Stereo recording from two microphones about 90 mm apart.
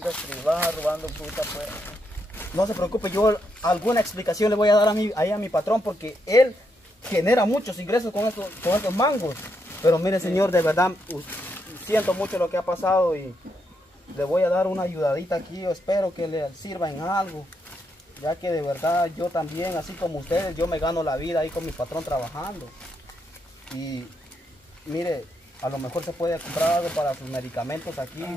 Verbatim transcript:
Si vas robando fruta, pues no se preocupe, yo alguna explicación le voy a dar a mi, ahí a mi patrón, porque él genera muchos ingresos con estos, con estos mangos. Pero mire, señor, de verdad siento mucho lo que ha pasado y le voy a dar una ayudadita aquí. Yo espero que le sirva en algo, ya que de verdad yo también, así como ustedes, yo me gano la vida ahí con mi patrón trabajando. Y mire, a lo mejor se puede comprar algo para sus medicamentos aquí.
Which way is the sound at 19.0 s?
45° left (ahead or behind).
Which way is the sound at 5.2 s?
30° left (ahead or behind).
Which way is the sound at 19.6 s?
25° left (ahead or behind).